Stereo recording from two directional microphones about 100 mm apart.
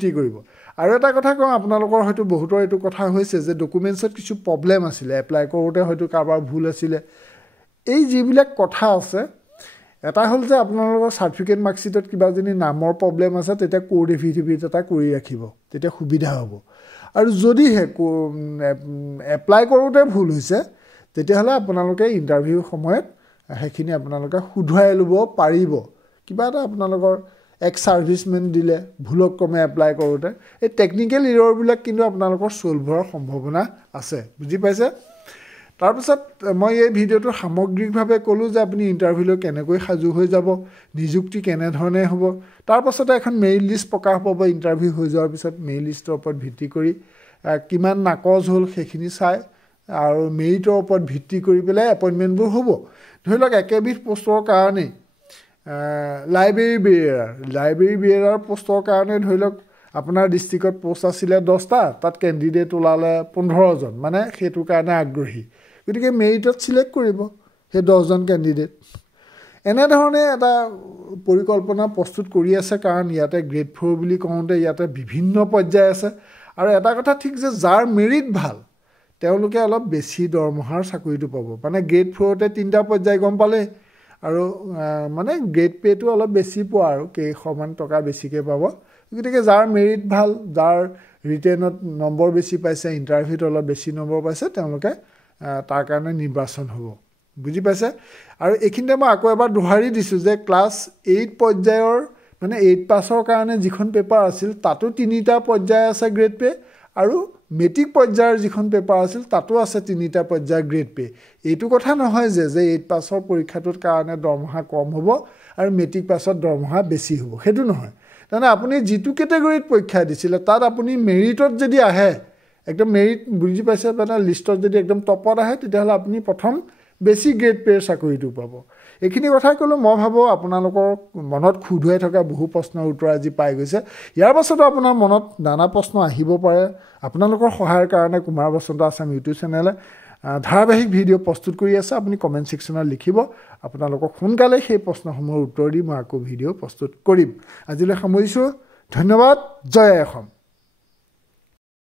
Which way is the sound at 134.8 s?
60° left (ahead or behind).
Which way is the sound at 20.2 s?
30° left (ahead or behind).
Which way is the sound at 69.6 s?
20° left (ahead or behind).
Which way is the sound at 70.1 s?
30° left (ahead or behind).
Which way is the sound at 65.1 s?
15° right (ahead or behind).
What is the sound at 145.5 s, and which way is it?
Speech, 15° left (ahead or behind).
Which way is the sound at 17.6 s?
25° left (ahead or behind).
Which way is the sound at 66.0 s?
30° left (ahead or behind).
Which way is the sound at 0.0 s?
Centre (ahead or behind).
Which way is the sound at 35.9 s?
5° left (ahead or behind).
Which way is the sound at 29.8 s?
10° left (ahead or behind).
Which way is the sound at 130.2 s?
Centre (ahead or behind).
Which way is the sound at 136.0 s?
45° left (ahead or behind).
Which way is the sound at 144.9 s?
Centre (ahead or behind).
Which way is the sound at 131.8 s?
5° left (ahead or behind).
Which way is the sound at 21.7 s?
15° left (ahead or behind).